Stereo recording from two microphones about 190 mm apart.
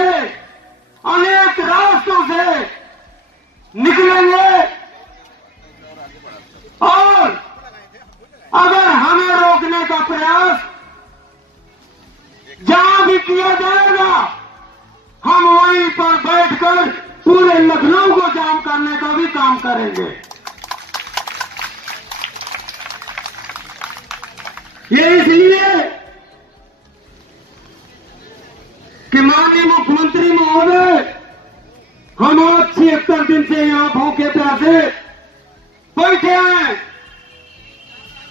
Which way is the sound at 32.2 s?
Centre (ahead or behind).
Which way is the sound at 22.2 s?
30° right (ahead or behind).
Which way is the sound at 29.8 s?
40° right (ahead or behind).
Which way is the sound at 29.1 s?
55° right (ahead or behind).